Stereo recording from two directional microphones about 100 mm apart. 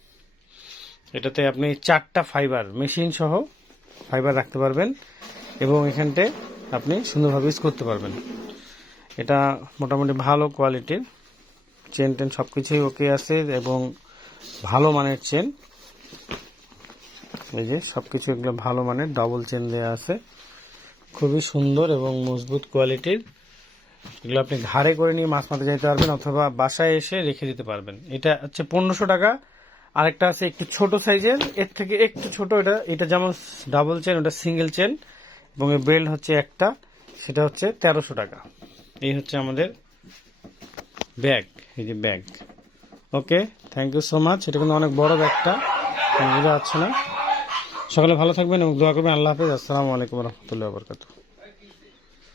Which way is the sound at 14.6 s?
30° right (ahead or behind).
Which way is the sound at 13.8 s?
55° right (ahead or behind).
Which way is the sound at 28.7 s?
15° right (ahead or behind).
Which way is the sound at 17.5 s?
30° right (ahead or behind).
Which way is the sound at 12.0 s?
25° right (ahead or behind).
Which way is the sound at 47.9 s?
65° left (ahead or behind).